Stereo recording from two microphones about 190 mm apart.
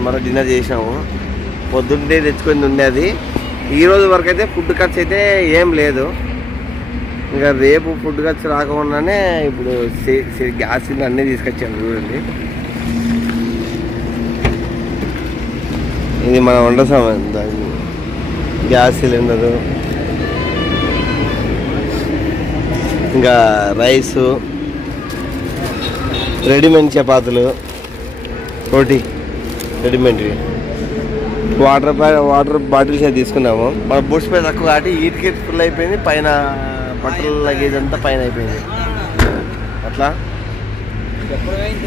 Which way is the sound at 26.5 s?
20° right (ahead or behind).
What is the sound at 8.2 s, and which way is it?
Speech, 5° right (ahead or behind).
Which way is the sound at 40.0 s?
5° right (ahead or behind).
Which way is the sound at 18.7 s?
5° right (ahead or behind).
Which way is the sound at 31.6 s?
Centre (ahead or behind).